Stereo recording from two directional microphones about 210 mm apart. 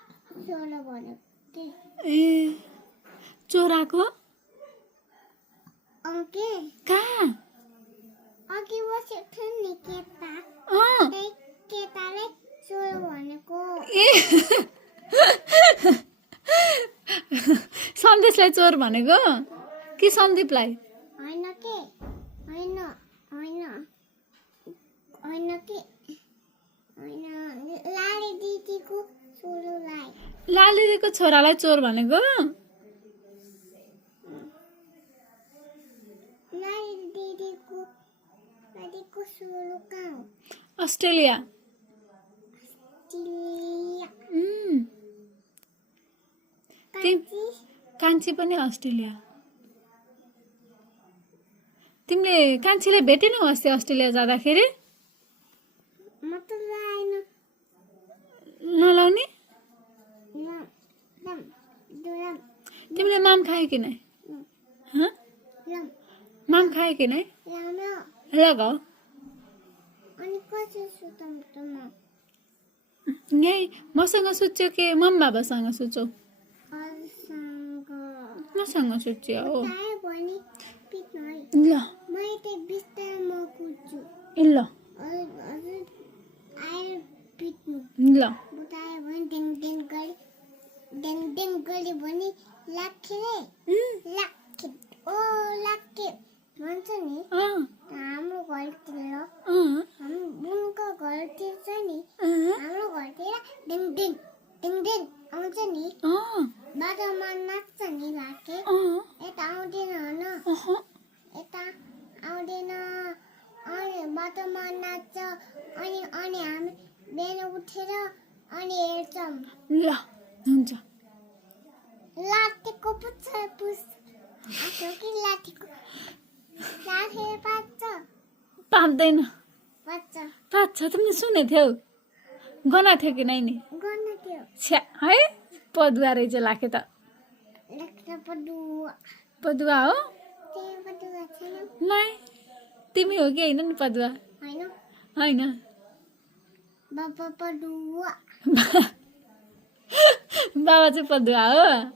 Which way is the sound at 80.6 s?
35° right (ahead or behind).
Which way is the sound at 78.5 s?
35° right (ahead or behind).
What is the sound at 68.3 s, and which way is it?
A woman's voice, 35° right (ahead or behind).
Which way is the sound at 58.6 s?
35° right (ahead or behind).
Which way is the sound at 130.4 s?
25° right (ahead or behind).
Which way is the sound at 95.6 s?
20° right (ahead or behind).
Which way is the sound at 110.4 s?
30° right (ahead or behind).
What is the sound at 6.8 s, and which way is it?
Speech, 35° right (ahead or behind).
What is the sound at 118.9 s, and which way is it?
Child singing, 15° right (ahead or behind).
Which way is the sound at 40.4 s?
35° right (ahead or behind).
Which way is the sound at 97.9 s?
15° right (ahead or behind).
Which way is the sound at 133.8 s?
10° right (ahead or behind).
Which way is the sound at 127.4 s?
10° right (ahead or behind).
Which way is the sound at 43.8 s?
35° right (ahead or behind).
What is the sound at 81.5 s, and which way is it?
A woman's voice, 35° right (ahead or behind).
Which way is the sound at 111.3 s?
20° right (ahead or behind).